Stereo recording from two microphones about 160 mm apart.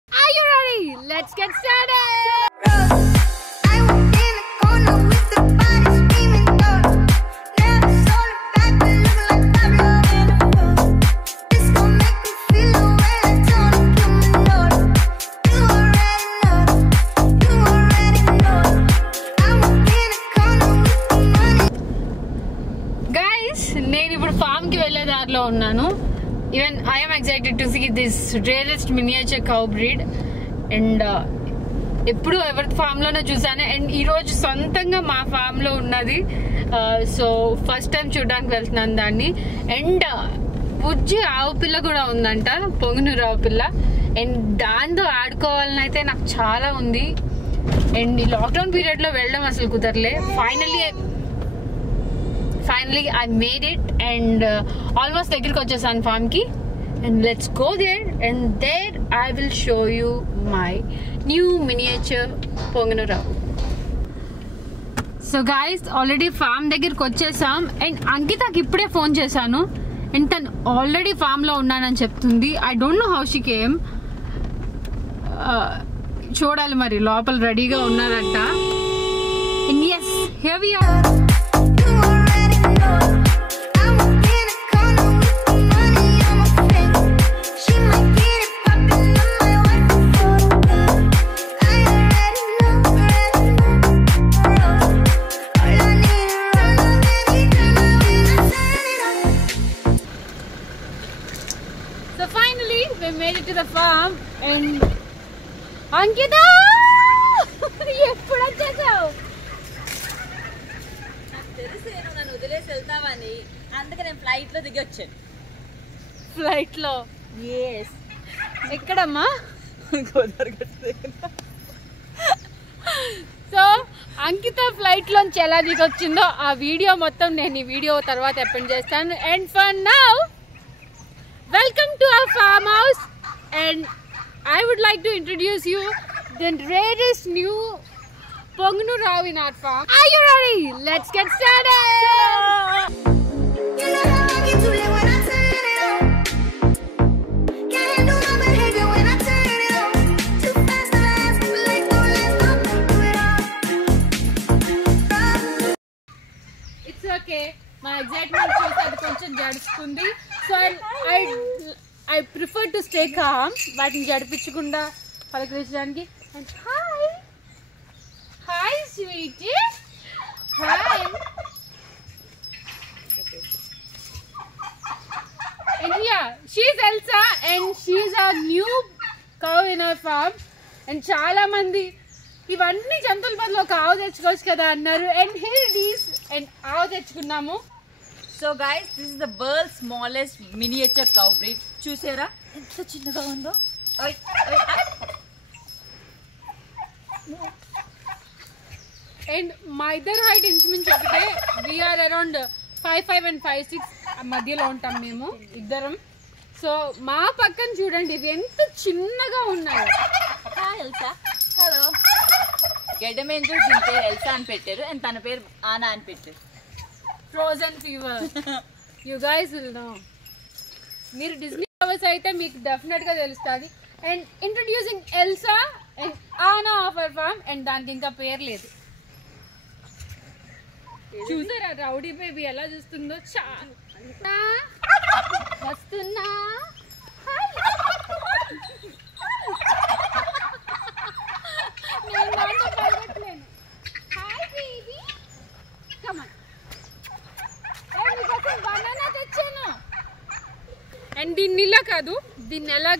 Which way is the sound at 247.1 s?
75° left (ahead or behind).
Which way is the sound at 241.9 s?
60° left (ahead or behind).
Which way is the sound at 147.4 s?
Centre (ahead or behind).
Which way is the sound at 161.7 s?
20° left (ahead or behind).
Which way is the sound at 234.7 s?
Centre (ahead or behind).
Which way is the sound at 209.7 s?
65° right (ahead or behind).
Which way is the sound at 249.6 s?
65° left (ahead or behind).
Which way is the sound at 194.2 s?
65° right (ahead or behind).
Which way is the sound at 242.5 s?
60° left (ahead or behind).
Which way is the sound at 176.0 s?
10° left (ahead or behind).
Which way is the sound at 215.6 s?
30° right (ahead or behind).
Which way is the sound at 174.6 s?
30° right (ahead or behind).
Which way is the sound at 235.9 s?
30° left (ahead or behind).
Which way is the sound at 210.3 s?
50° right (ahead or behind).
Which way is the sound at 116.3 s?
Centre (ahead or behind).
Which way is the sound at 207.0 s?
25° left (ahead or behind).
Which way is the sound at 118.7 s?
5° left (ahead or behind).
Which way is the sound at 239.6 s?
50° left (ahead or behind).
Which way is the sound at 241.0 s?
40° left (ahead or behind).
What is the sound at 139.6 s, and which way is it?
A child's voice, 30° right (ahead or behind).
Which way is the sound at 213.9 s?
50° right (ahead or behind).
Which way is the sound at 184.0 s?
20° left (ahead or behind).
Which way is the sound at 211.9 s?
75° right (ahead or behind).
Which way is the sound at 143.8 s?
Centre (ahead or behind).